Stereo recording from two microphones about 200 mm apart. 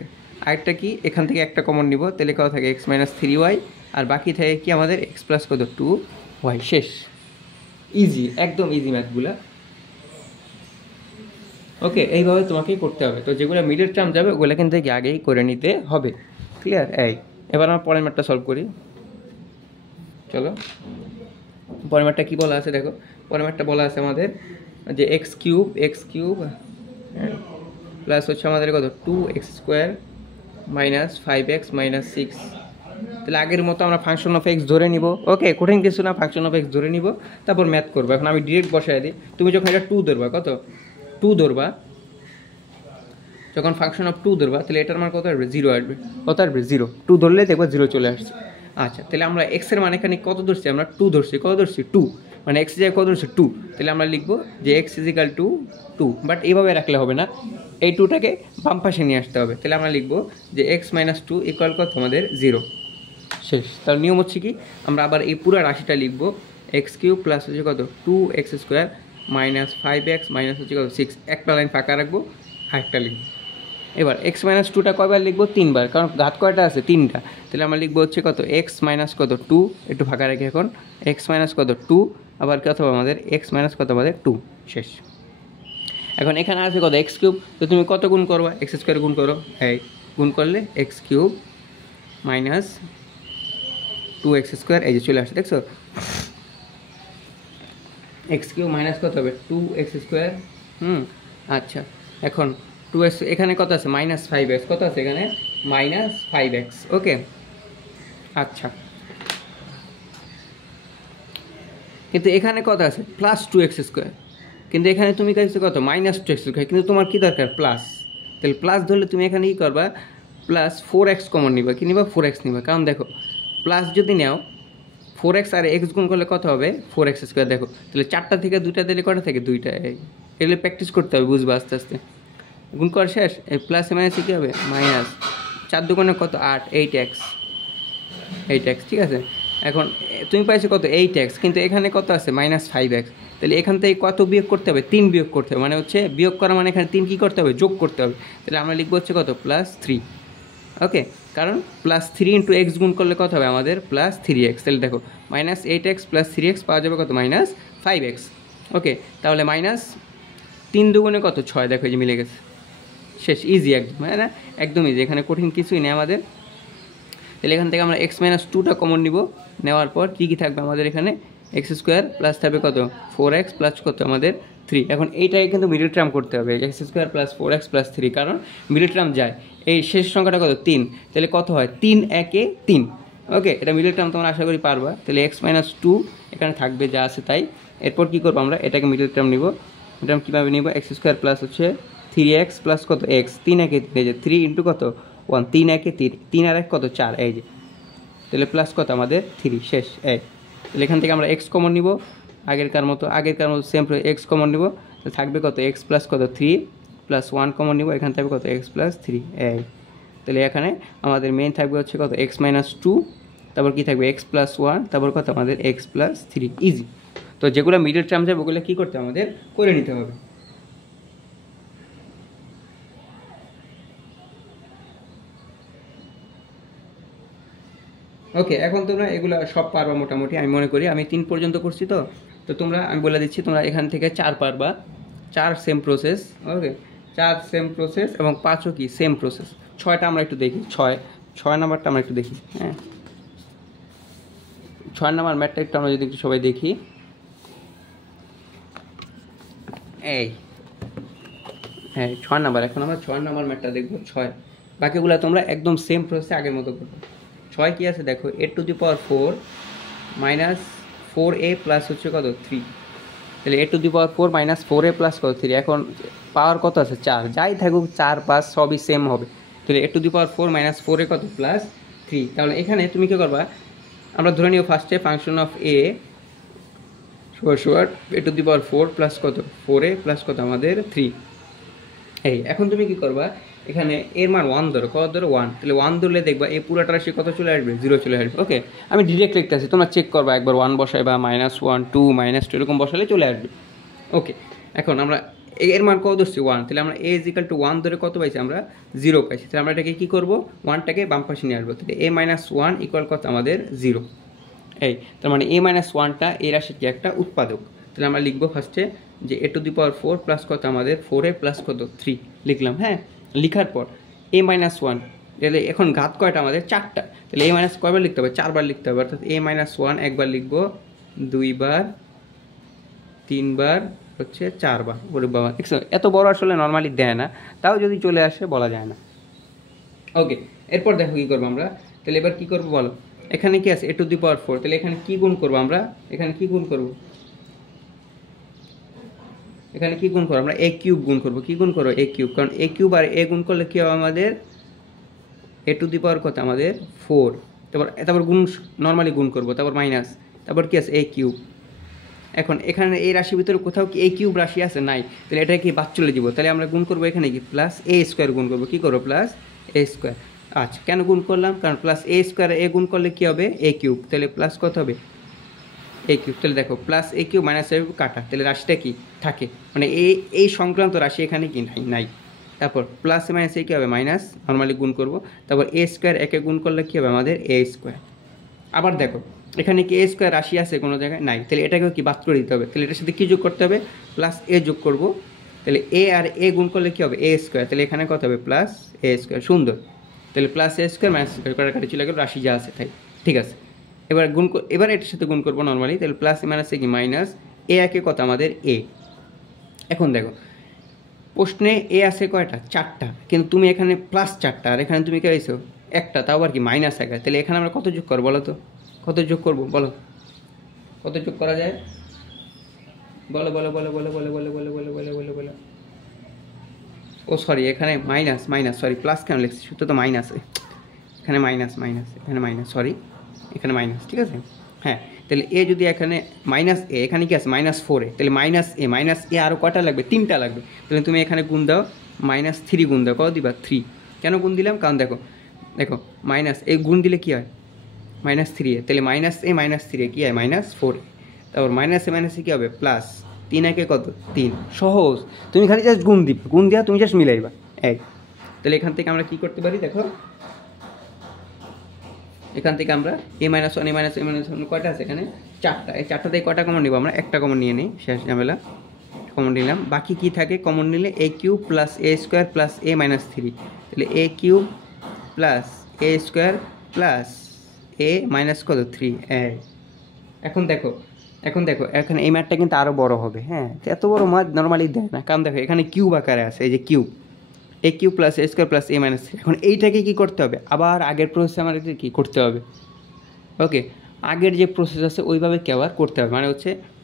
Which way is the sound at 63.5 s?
25° left (ahead or behind).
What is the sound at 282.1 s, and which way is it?
Speech, 40° left (ahead or behind).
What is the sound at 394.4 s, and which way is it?
Speech, 45° left (ahead or behind).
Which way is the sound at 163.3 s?
45° left (ahead or behind).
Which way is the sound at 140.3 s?
45° left (ahead or behind).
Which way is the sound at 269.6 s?
35° left (ahead or behind).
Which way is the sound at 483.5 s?
40° left (ahead or behind).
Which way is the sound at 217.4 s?
Centre (ahead or behind).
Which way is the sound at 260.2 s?
50° left (ahead or behind).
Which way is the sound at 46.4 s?
15° left (ahead or behind).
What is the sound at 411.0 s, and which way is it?
Speech, 55° left (ahead or behind).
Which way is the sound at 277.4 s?
50° left (ahead or behind).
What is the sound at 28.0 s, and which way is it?
Speech, 50° left (ahead or behind).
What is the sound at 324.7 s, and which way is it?
Speech, 50° left (ahead or behind).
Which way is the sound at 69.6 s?
55° left (ahead or behind).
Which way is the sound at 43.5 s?
55° left (ahead or behind).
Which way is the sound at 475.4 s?
35° left (ahead or behind).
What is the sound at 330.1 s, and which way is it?
Speech, 50° left (ahead or behind).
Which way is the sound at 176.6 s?
30° left (ahead or behind).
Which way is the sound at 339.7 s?
55° left (ahead or behind).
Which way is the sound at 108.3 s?
40° left (ahead or behind).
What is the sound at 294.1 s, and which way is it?
Speech, 45° left (ahead or behind).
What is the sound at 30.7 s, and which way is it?
Speech, 50° left (ahead or behind).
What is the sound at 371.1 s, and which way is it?
A man's voice, 45° left (ahead or behind).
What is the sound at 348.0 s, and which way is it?
Speech, 50° left (ahead or behind).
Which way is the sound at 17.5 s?
35° left (ahead or behind).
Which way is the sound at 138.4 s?
45° left (ahead or behind).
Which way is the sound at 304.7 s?
30° left (ahead or behind).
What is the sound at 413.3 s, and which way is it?
Speech, 50° left (ahead or behind).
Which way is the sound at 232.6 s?
55° left (ahead or behind).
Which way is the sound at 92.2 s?
60° left (ahead or behind).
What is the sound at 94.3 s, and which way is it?
A man's voice, 55° left (ahead or behind).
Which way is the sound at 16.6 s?
15° left (ahead or behind).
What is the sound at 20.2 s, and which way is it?
Speech, 50° left (ahead or behind).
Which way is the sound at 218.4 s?
25° left (ahead or behind).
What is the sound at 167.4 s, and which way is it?
Speech, 45° left (ahead or behind).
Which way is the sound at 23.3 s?
50° left (ahead or behind).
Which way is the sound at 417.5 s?
50° left (ahead or behind).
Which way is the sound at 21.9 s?
35° left (ahead or behind).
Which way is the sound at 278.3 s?
50° left (ahead or behind).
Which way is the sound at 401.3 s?
45° left (ahead or behind).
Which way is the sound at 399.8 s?
40° left (ahead or behind).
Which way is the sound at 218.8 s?
45° left (ahead or behind).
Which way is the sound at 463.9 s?
50° left (ahead or behind).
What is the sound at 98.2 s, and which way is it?
A man's voice, 55° left (ahead or behind).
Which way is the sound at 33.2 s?
45° left (ahead or behind).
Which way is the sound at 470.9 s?
55° left (ahead or behind).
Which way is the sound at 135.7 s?
45° left (ahead or behind).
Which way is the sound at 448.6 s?
55° left (ahead or behind).